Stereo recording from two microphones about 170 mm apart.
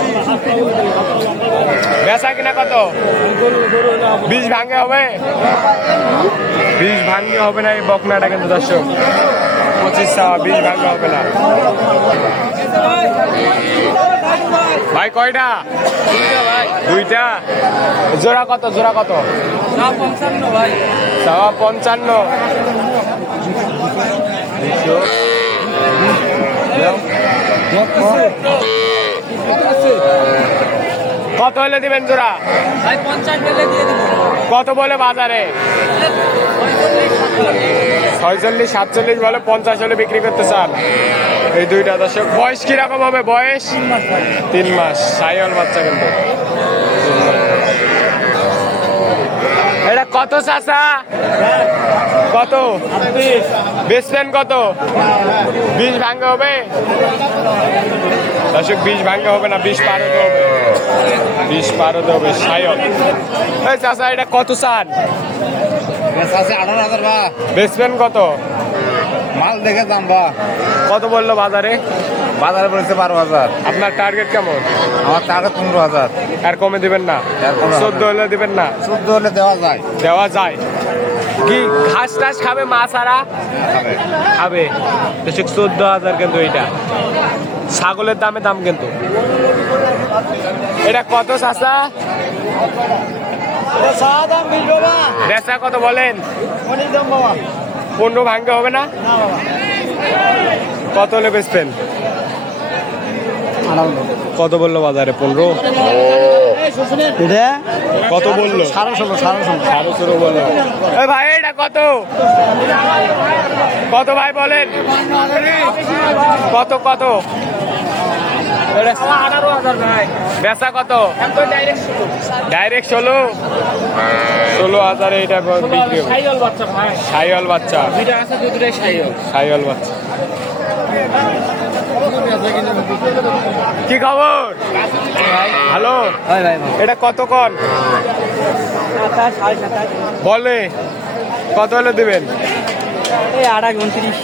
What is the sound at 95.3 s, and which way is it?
Speech, 5° left (ahead or behind).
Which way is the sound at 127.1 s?
5° left (ahead or behind).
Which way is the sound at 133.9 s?
10° left (ahead or behind).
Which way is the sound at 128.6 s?
65° left (ahead or behind).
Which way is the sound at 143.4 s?
5° left (ahead or behind).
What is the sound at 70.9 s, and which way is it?
A man's voice, 15° left (ahead or behind).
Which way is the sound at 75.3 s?
10° left (ahead or behind).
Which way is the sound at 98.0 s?
10° left (ahead or behind).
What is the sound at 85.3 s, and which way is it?
Speech, centre (ahead or behind).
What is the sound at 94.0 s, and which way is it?
Speech, 40° left (ahead or behind).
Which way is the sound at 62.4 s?
Centre (ahead or behind).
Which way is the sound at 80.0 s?
Centre (ahead or behind).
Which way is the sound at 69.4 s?
65° left (ahead or behind).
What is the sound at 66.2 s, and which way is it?
A man's voice, 65° left (ahead or behind).